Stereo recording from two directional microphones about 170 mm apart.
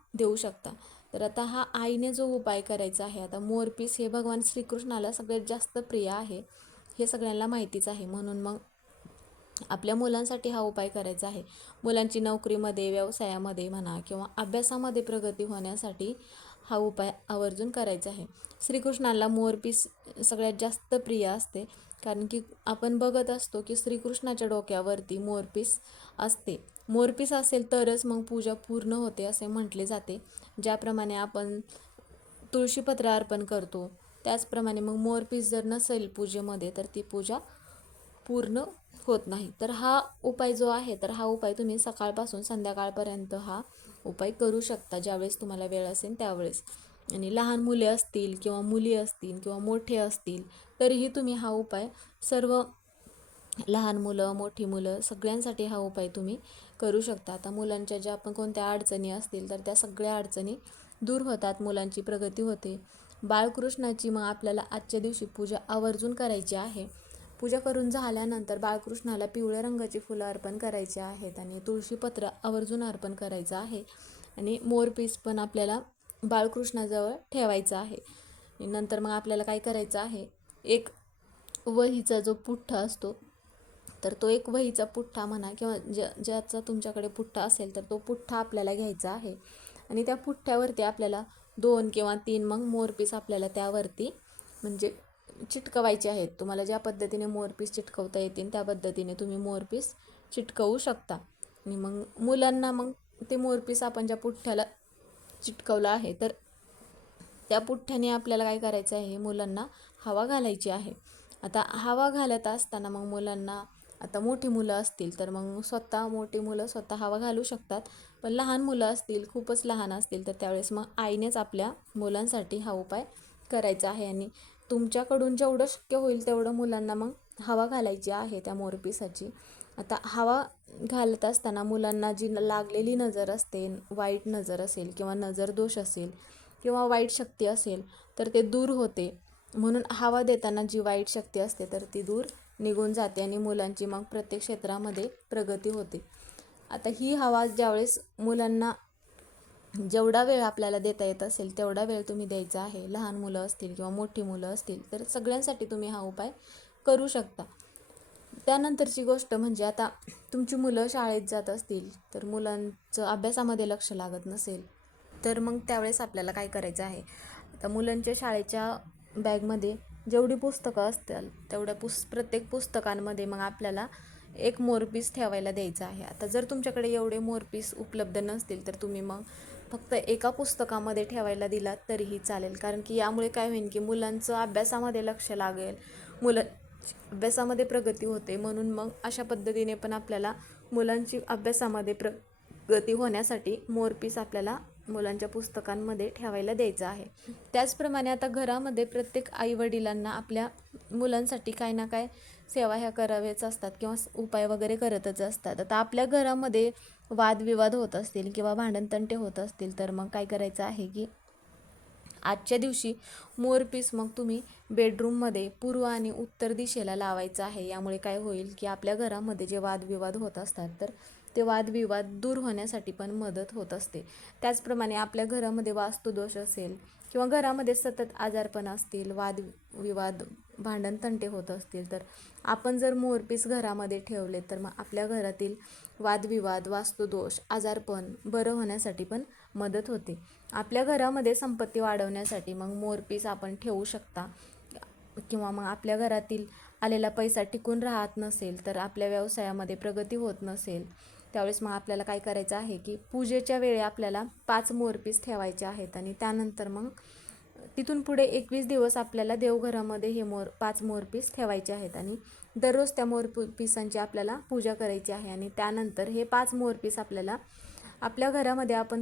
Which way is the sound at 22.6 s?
30° left (ahead or behind).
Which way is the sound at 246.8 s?
10° left (ahead or behind).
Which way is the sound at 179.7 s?
Centre (ahead or behind).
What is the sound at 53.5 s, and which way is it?
A woman's voice, 35° left (ahead or behind).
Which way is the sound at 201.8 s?
Centre (ahead or behind).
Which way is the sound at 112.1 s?
30° left (ahead or behind).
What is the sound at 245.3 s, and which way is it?
A woman's voice, 10° left (ahead or behind).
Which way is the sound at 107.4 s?
25° left (ahead or behind).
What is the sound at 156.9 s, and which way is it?
Speech, 25° left (ahead or behind).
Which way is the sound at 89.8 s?
15° left (ahead or behind).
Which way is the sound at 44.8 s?
30° left (ahead or behind).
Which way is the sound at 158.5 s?
25° left (ahead or behind).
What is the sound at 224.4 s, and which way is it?
A woman's voice, 5° left (ahead or behind).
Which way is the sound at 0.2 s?
35° left (ahead or behind).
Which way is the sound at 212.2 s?
Centre (ahead or behind).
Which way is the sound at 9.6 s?
30° left (ahead or behind).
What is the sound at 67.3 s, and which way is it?
A woman's voice, 15° left (ahead or behind).